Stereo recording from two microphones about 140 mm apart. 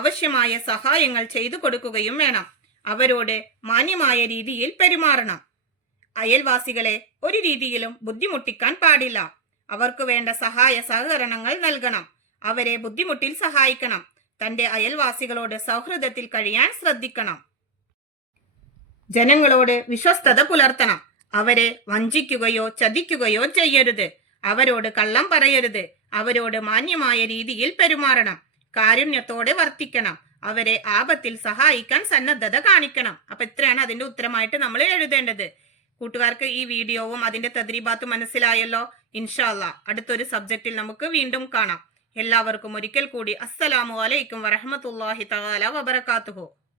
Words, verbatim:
ആവശ്യമായ സഹായങ്ങൾ ചെയ്തു കൊടുക്കുകയും വേണം. അവരോട് മാന്യമായ രീതിയിൽ പെരുമാറണം. അയൽവാസികളെ ഒരു രീതിയിലും ബുദ്ധിമുട്ടിക്കാൻ പാടില്ല. അവർക്ക് വേണ്ട സഹായ സഹകരണങ്ങൾ നൽകണം. അവരെ ബുദ്ധിമുട്ടിൽ സഹായിക്കണം. തന്റെ അയൽവാസികളോട് സൗഹൃദത്തിൽ കഴിയാൻ ശ്രദ്ധിക്കണം. ജനങ്ങളോട് വിശ്വസ്തത പുലർത്തണം. അവരെ വഞ്ചിക്കുകയോ ചതിക്കുകയോ ചെയ്യരുത്. അവരോട് കള്ളം പറയരുത്. അവരോട് മാന്യമായ രീതിയിൽ പെരുമാറണം. കാരുണ്യത്തോടെ വർത്തിക്കണം. അവരെ ആപത്തിൽ സഹായിക്കാൻ സന്നദ്ധത കാണിക്കണം. അപ്പൊ ഇത്രയാണ് അതിന്റെ ഉത്തരമായിട്ട് നമ്മൾ എഴുതേണ്ടത്. കൂട്ടുകാർക്ക് ഈ വീഡിയോവും അതിന്റെ തദ്രീബാത്തും മനസ്സിലായല്ലോ. ഇൻഷാ അല്ലാഹ് അടുത്തൊരു സബ്ജക്റ്റിൽ നമുക്ക് വീണ്ടും കാണാം. എല്ലാവർക്കും ഒരിക്കൽ കൂടി അസ്സലാമു അലൈക്കും വറഹ്മത്തുള്ളാഹി തആല വബറകാതുഹു.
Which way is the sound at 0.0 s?
45° left (ahead or behind).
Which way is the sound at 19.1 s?
55° left (ahead or behind).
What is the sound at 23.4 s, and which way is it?
Speech, 45° left (ahead or behind).